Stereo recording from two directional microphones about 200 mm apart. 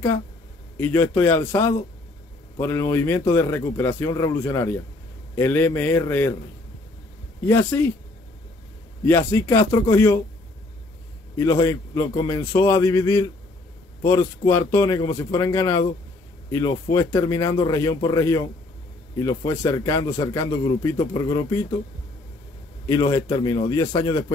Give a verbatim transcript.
y yo estoy alzado por el Movimiento de Recuperación Revolucionaria, el M R R. Y así, y así Castro cogió y lo, lo comenzó a dividir por cuartones como si fueran ganados, y lo fue exterminando región por región, y lo fue cercando, cercando grupito por grupito, y los exterminó. Diez años después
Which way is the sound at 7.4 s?
10° left (ahead or behind).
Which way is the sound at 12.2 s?
20° left (ahead or behind).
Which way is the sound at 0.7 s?
10° left (ahead or behind).